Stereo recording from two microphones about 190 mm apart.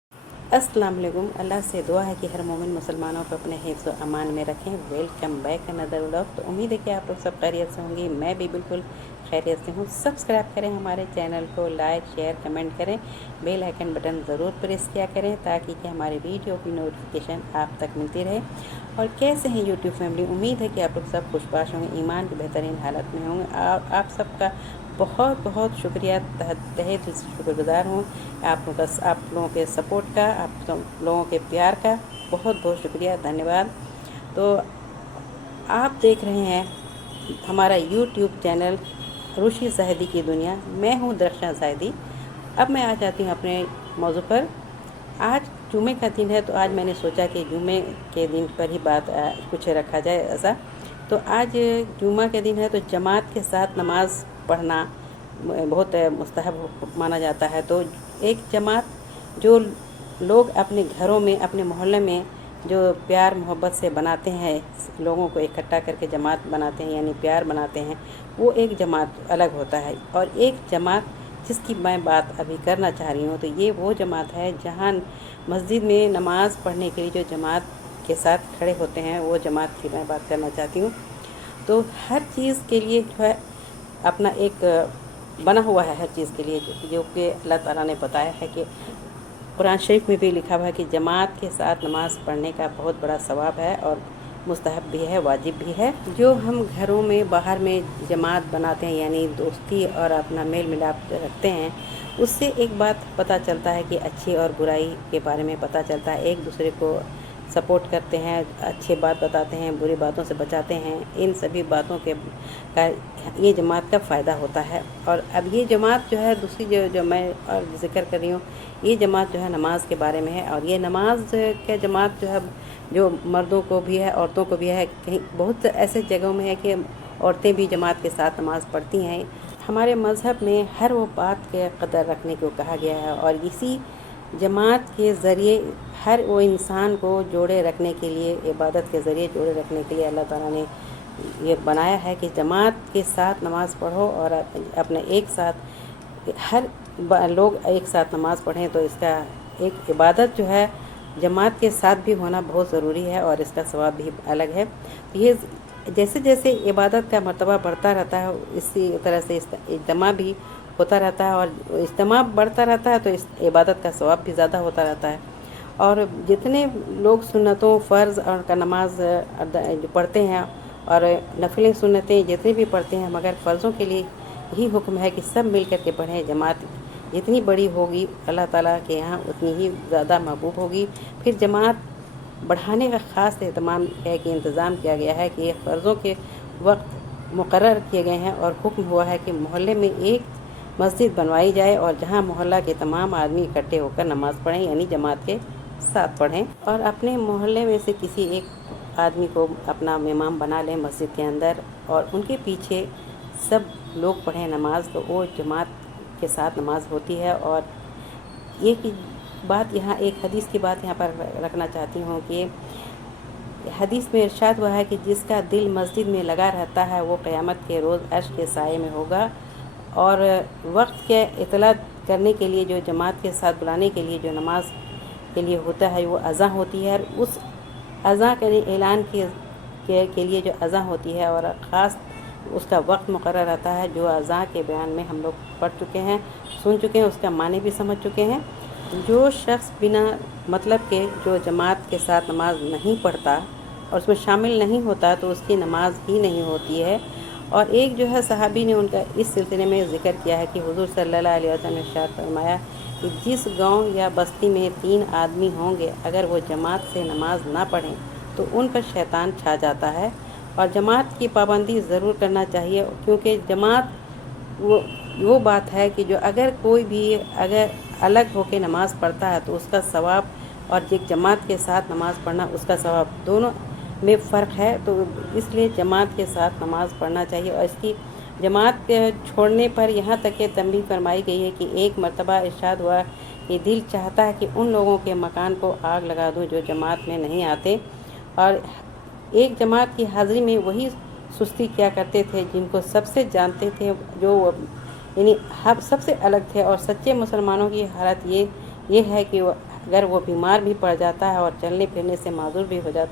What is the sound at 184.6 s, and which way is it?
A woman's voice, 10° left (ahead or behind).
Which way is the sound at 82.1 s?
10° left (ahead or behind).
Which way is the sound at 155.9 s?
10° left (ahead or behind).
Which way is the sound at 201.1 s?
10° left (ahead or behind).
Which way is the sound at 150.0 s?
10° left (ahead or behind).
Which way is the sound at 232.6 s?
10° left (ahead or behind).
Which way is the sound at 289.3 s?
10° left (ahead or behind).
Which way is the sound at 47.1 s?
10° left (ahead or behind).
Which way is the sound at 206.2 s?
10° left (ahead or behind).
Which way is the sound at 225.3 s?
10° left (ahead or behind).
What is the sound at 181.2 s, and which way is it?
A woman's voice, 10° left (ahead or behind).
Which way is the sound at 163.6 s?
10° left (ahead or behind).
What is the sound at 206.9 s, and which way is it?
Speech, 35° left (ahead or behind).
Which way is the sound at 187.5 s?
10° left (ahead or behind).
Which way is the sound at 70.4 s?
10° left (ahead or behind).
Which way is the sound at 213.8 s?
10° left (ahead or behind).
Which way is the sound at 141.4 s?
10° left (ahead or behind).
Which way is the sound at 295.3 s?
10° left (ahead or behind).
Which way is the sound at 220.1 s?
10° left (ahead or behind).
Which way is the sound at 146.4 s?
10° left (ahead or behind).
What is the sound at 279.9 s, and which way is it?
Speech, 10° left (ahead or behind).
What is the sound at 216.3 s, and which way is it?
A woman's voice, 10° left (ahead or behind).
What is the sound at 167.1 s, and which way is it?
A woman's voice, 10° left (ahead or behind).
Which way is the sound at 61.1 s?
15° left (ahead or behind).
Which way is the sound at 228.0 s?
10° left (ahead or behind).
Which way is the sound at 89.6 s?
10° left (ahead or behind).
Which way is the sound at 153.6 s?
10° left (ahead or behind).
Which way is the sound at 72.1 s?
15° left (ahead or behind).